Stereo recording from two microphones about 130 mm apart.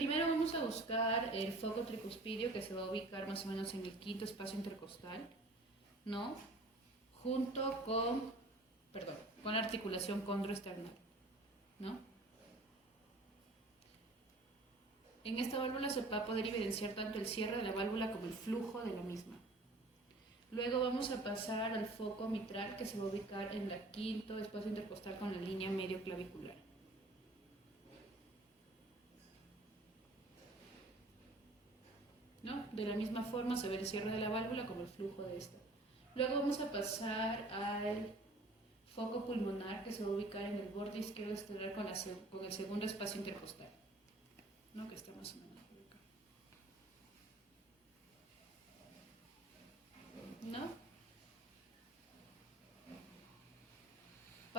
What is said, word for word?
Primero vamos a buscar el foco tricuspidio, que se va a ubicar más o menos en el quinto espacio intercostal, ¿no? Junto con, perdón, con la articulación condroesternal, ¿no? En esta válvula se va a poder evidenciar tanto el cierre de la válvula como el flujo de la misma. Luego vamos a pasar al foco mitral, que se va a ubicar en el quinto espacio intercostal con la línea medio clavicular. ¿No? De la misma forma se ve el cierre de la válvula como el flujo de esta. Luego vamos a pasar al foco pulmonar, que se va a ubicar en el borde izquierdo estelar con, la, con el segundo espacio intercostal, ¿no? Que está más o menos por acá, ¿no?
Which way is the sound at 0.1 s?
50° left (ahead or behind).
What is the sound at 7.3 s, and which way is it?
Speech, 55° left (ahead or behind).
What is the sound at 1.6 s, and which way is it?
A woman's voice, 50° left (ahead or behind).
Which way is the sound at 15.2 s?
45° left (ahead or behind).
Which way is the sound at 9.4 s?
45° left (ahead or behind).